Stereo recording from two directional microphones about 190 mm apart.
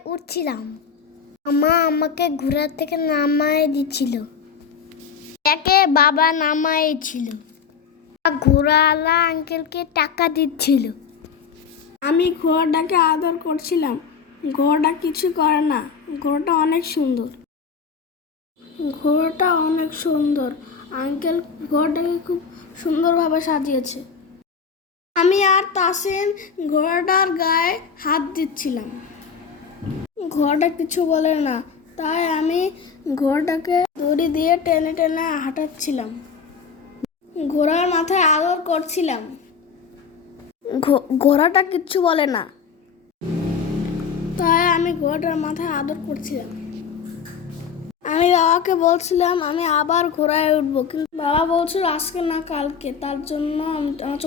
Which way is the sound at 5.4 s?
50° left (ahead or behind).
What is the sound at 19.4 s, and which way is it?
Child singing, 45° left (ahead or behind).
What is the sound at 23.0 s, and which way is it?
Child singing, 45° left (ahead or behind).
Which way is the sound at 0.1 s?
55° left (ahead or behind).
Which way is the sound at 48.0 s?
35° left (ahead or behind).